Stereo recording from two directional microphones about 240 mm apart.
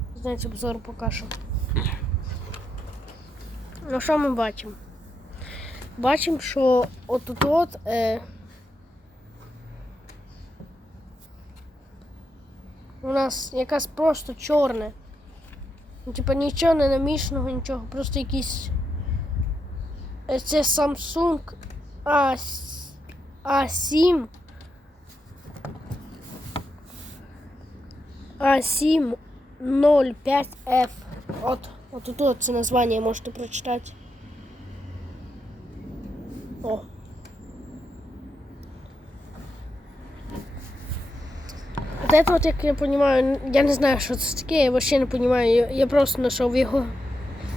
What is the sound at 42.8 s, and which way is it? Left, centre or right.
A woman's voice, centre.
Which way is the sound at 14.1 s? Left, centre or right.
Centre.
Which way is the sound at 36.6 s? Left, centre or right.
Right.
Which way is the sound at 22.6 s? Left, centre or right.
Centre.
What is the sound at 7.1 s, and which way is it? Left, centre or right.
Speech, centre.